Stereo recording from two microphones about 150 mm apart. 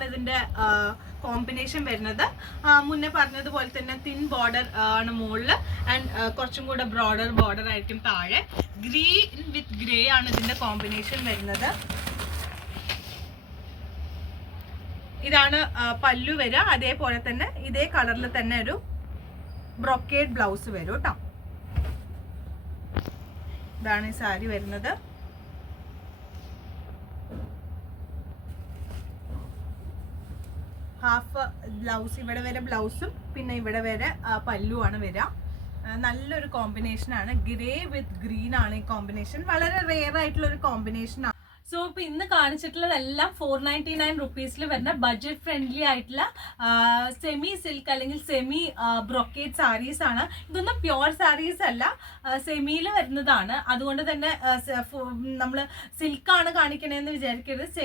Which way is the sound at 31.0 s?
25° right (ahead or behind).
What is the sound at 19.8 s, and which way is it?
A woman's voice, 20° right (ahead or behind).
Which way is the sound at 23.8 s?
5° right (ahead or behind).